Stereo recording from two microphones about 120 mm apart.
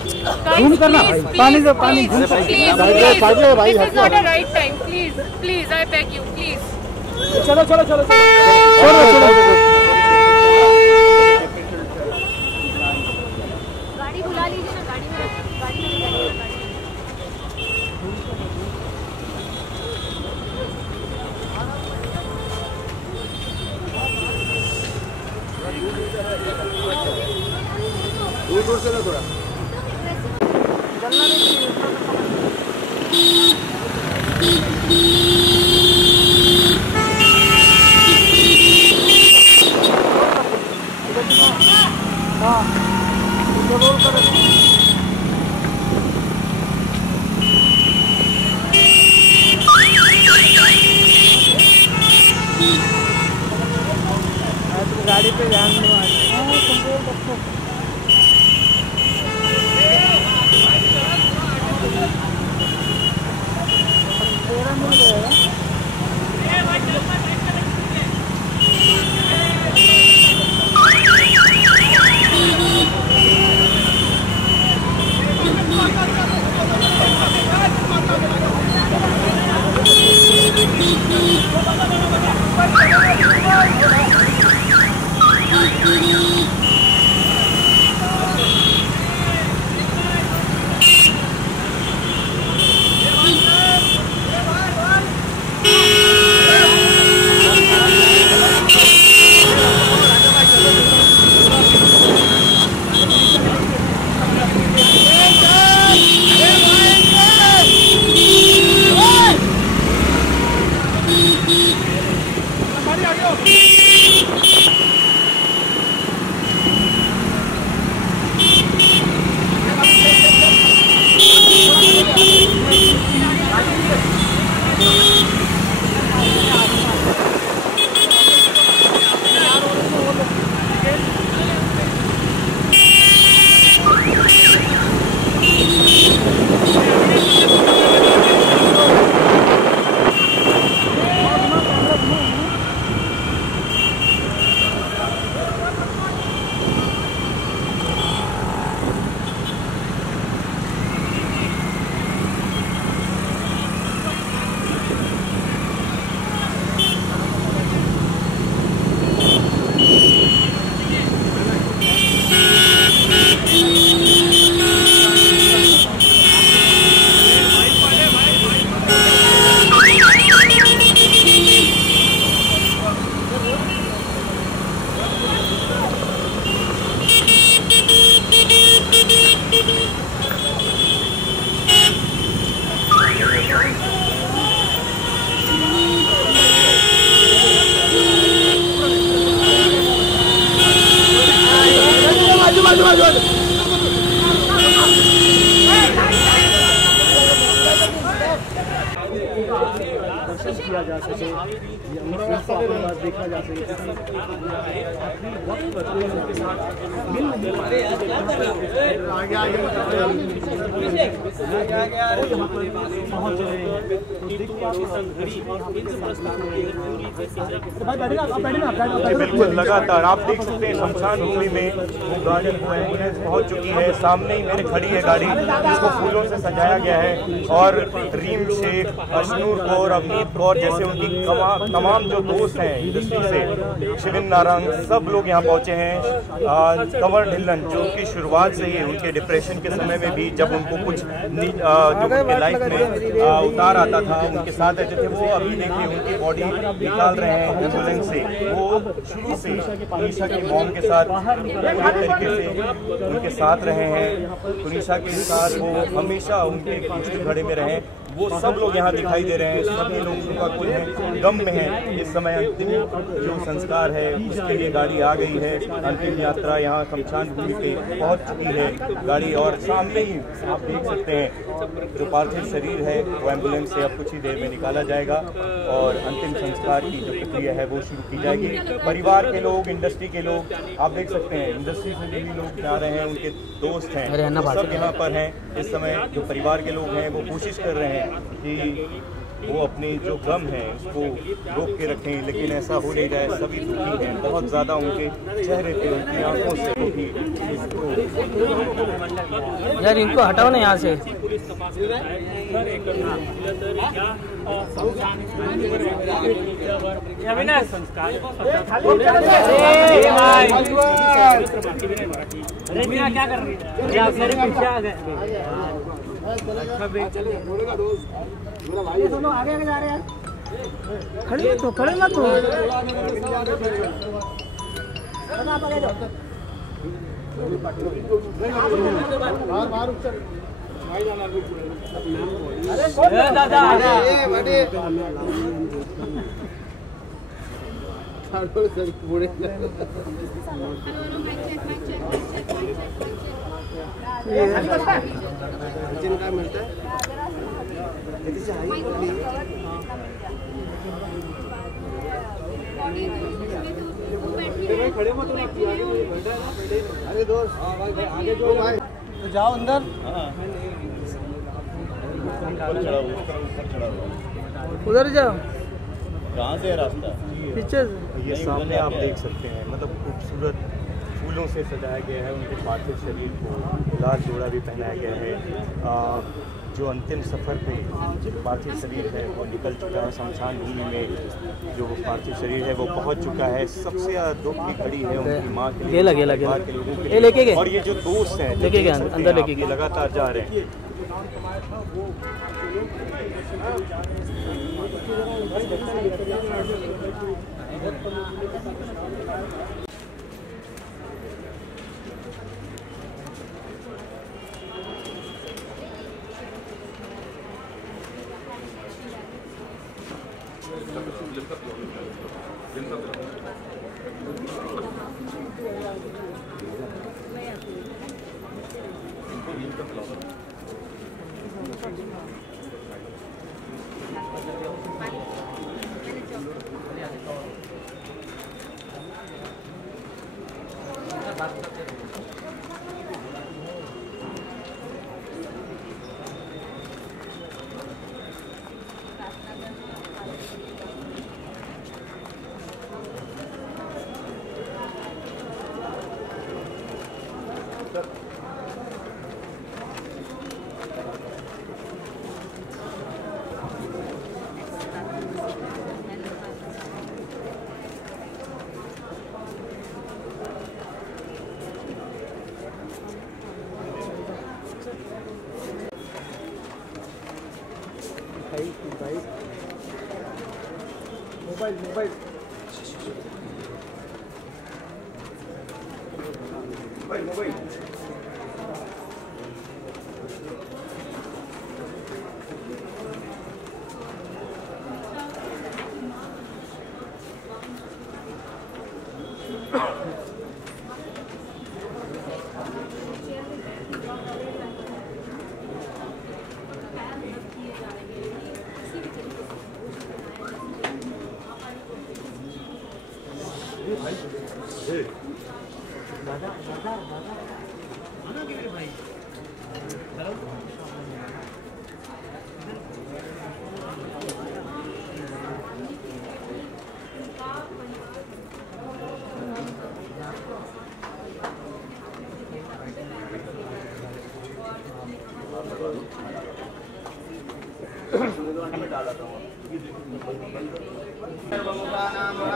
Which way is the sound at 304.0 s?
50° right (ahead or behind).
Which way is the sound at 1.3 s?
5° right (ahead or behind).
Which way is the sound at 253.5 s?
30° right (ahead or behind).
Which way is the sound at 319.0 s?
45° right (ahead or behind).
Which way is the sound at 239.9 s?
20° right (ahead or behind).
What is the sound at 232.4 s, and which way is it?
Speech, 20° right (ahead or behind).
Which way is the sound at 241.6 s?
20° right (ahead or behind).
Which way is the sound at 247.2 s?
35° right (ahead or behind).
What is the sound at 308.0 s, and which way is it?
Speech, 40° right (ahead or behind).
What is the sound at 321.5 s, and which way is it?
Speech, 5° right (ahead or behind).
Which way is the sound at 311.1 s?
60° right (ahead or behind).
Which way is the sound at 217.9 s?
5° left (ahead or behind).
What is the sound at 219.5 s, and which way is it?
Speech, 10° right (ahead or behind).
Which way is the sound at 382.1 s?
40° right (ahead or behind).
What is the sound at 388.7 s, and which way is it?
Speech, 35° left (ahead or behind).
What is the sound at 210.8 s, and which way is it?
Speech, 40° right (ahead or behind).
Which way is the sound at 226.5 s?
35° right (ahead or behind).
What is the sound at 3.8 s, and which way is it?
Speech, 5° left (ahead or behind).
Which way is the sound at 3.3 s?
30° right (ahead or behind).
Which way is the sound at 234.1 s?
20° right (ahead or behind).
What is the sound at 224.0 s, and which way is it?
Speech, 25° right (ahead or behind).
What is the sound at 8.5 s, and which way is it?
Speech, 40° right (ahead or behind).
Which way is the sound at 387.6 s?
40° right (ahead or behind).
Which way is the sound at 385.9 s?
40° left (ahead or behind).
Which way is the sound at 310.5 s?
50° right (ahead or behind).